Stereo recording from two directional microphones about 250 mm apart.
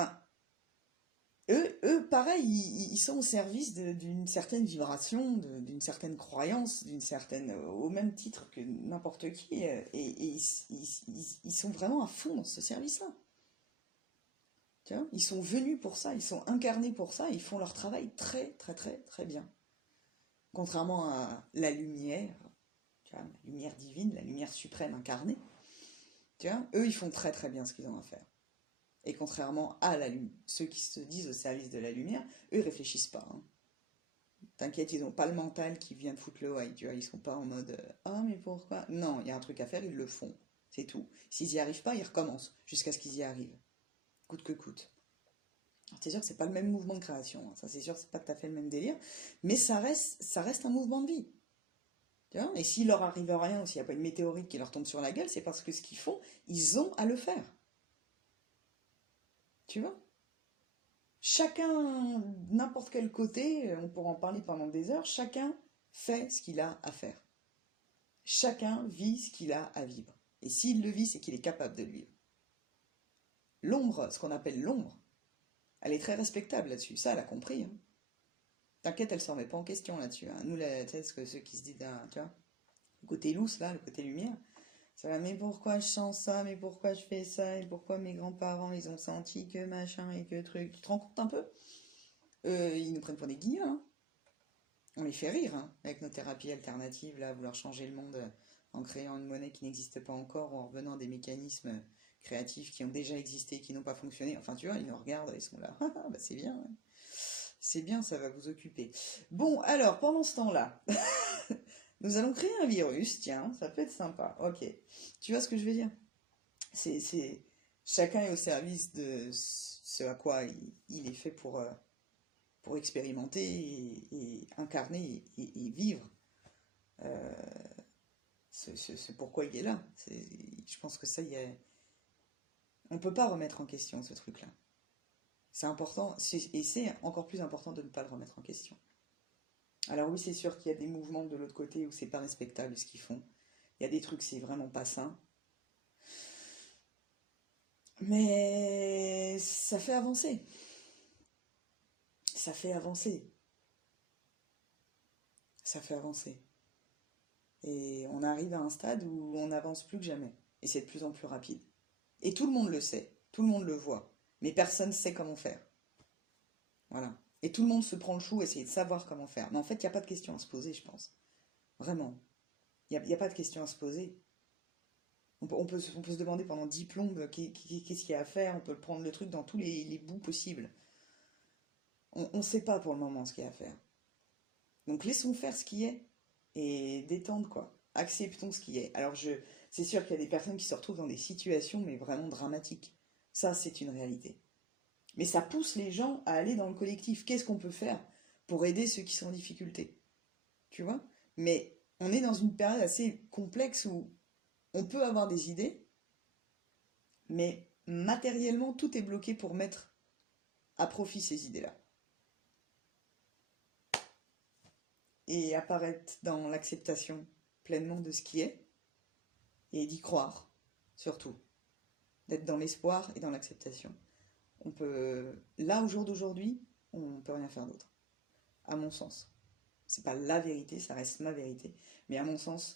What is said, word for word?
eux, eux, pareil, ils, ils sont au service d'une certaine vibration, d'une certaine croyance, d'une certaine, au même titre que n'importe qui, et, et ils, ils, ils sont vraiment à fond dans ce service-là. Tu vois, ils sont venus pour ça, ils sont incarnés pour ça, ils font leur travail très, très, très, très bien. Contrairement à la lumière, tu vois, la lumière divine, la lumière suprême incarnée, tu vois, eux, ils font très, très bien ce qu'ils ont à faire. Et contrairement à la lumière, ceux qui se disent au service de la lumière, eux, ils réfléchissent pas. Hein. T'inquiète, ils n'ont pas le mental qui vient de foutre le why, tu vois, ils sont pas en mode « Ah, mais pourquoi ?» Non, il y a un truc à faire, ils le font. C'est tout. S'ils n'y arrivent pas, ils recommencent, jusqu'à ce qu'ils y arrivent. Coûte que coûte. C'est sûr que c'est pas le même mouvement de création, hein. Ça c'est sûr que c'est pas tout à fait le même délire, mais ça reste, ça reste un mouvement de vie. Tu vois, et s'il leur arrive rien, ou s'il n'y a pas une météorite qui leur tombe sur la gueule, c'est parce que ce qu'ils font, ils ont à le faire. Tu vois, chacun, n'importe quel côté, on pourra en parler pendant des heures, chacun fait ce qu'il a à faire. Chacun vit ce qu'il a à vivre. Et s'il le vit, c'est qu'il est capable de le vivre. L'ombre, ce qu'on appelle l'ombre, elle est très respectable là-dessus. Ça, elle a compris. Hein. T'inquiète, elle ne s'en remet pas en question là-dessus. Hein. Nous, la, tu sais, ce que, ceux qui se disent, hein, tu vois, le côté lousse, là, le côté lumière, ça va, mais pourquoi je sens ça, mais pourquoi je fais ça, et pourquoi mes grands-parents, ils ont senti que machin et que truc. Tu te rends compte un peu? euh, Ils nous prennent pour des guignols. Hein. On les fait rire, hein, avec nos thérapies alternatives, là, vouloir changer le monde en créant une monnaie qui n'existe pas encore, ou en revenant à des mécanismes créatifs qui ont déjà existé, qui n'ont pas fonctionné. Enfin, tu vois, ils nous regardent, ils sont là. Ah, bah, c'est bien, ouais. C'est bien, ça va vous occuper. Bon, alors, pendant ce temps-là... Nous allons créer un virus, tiens, ça peut être sympa, ok. Tu vois ce que je veux dire? C'est, c'est, chacun est au service de ce à quoi il, il est fait pour, euh, pour expérimenter et, et incarner et, et vivre. Euh, c'est, c'est, c'est pourquoi il est là. C'est, je pense que ça y est... On ne peut pas remettre en question ce truc-là. C'est important, c'est, et c'est encore plus important de ne pas le remettre en question. Alors oui, c'est sûr qu'il y a des mouvements de l'autre côté où c'est pas respectable ce qu'ils font. Il y a des trucs, c'est vraiment pas sain. Mais ça fait avancer. Ça fait avancer. Ça fait avancer. Et on arrive à un stade où on avance plus que jamais. Et c'est de plus en plus rapide. Et tout le monde le sait. Tout le monde le voit. Mais personne ne sait comment faire. Voilà. Et tout le monde se prend le chou, essayer de savoir comment faire. Mais en fait, il n'y a pas de question à se poser, je pense. Vraiment. Il n'y a, a pas de question à se poser. On peut, on peut, on peut se demander pendant dix plombes qu'est-ce qu'il y a à faire. On peut prendre le truc dans tous les, les bouts possibles. On ne sait pas pour le moment ce qu'il y a à faire. Donc laissons faire ce qui est. Et détendre, quoi. Acceptons ce qui est. Alors, je, c'est sûr qu'il y a des personnes qui se retrouvent dans des situations, mais vraiment dramatiques. Ça, c'est une réalité. Mais ça pousse les gens à aller dans le collectif. Qu'est-ce qu'on peut faire pour aider ceux qui sont en difficulté? Tu vois? Mais on est dans une période assez complexe où on peut avoir des idées, mais matériellement, tout est bloqué pour mettre à profit ces idées-là. Et apparaître dans l'acceptation pleinement de ce qui est, et d'y croire, surtout. D'être dans l'espoir et dans l'acceptation. On peut, là, au jour d'aujourd'hui, on ne peut rien faire d'autre. À mon sens. C'est pas la vérité, ça reste ma vérité. Mais à mon sens,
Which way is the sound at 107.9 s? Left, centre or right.
Left.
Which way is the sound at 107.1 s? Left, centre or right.
Left.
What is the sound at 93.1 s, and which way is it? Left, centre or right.
Speech, left.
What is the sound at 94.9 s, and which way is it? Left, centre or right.
Speech, left.